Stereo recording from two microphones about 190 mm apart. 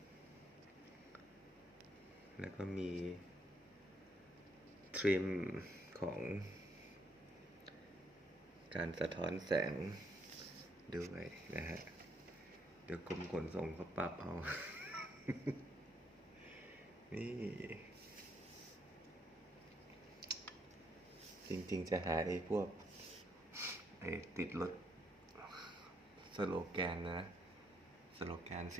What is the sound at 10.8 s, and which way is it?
Speech, 15° right (ahead or behind).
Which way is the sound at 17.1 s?
10° right (ahead or behind).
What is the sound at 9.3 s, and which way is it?
Speech, 20° right (ahead or behind).